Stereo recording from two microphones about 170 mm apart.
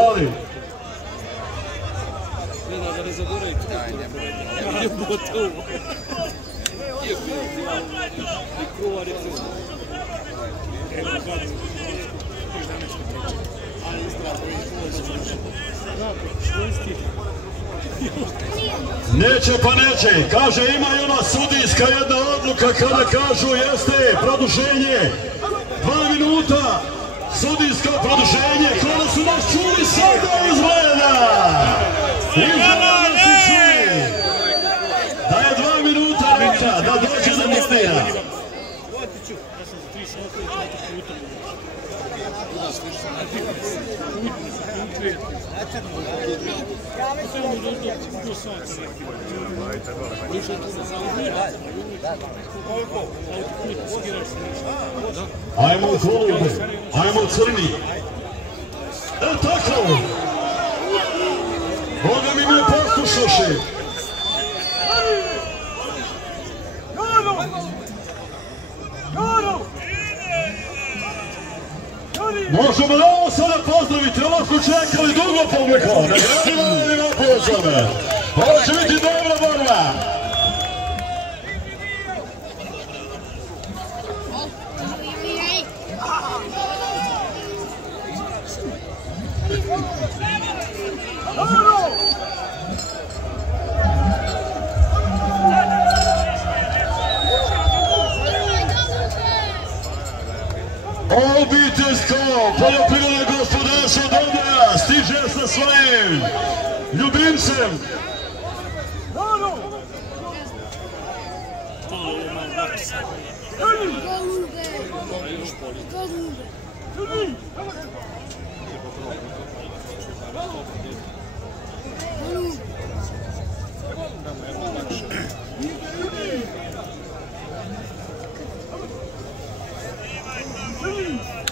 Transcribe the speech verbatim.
Neće pa neće, kaže ima i ona sudijska jedna odluka kada kažu jeste produženje, dva minuta, sudijsko produženje, kada su nas čuli sada izgleda, izgleda si čuli, da je dva minuta reka, da dođe do Mustija. Ajmo golube, ajmo crni. E tako! Boga mi me poslušaše. Možemo li ovo sada pozdraviti, ovo smo čekali dugo publiko, ne gradimo li na pozove, ovo će biti dobra borba. Obiteljsko poljoprivredno gospodarstvo Dobra stiže sa svojim ljubimcem.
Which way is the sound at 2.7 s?
35° left (ahead or behind).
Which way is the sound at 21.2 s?
25° left (ahead or behind).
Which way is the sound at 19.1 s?
20° left (ahead or behind).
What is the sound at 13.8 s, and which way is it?
Speech, 40° left (ahead or behind).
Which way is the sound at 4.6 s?
35° left (ahead or behind).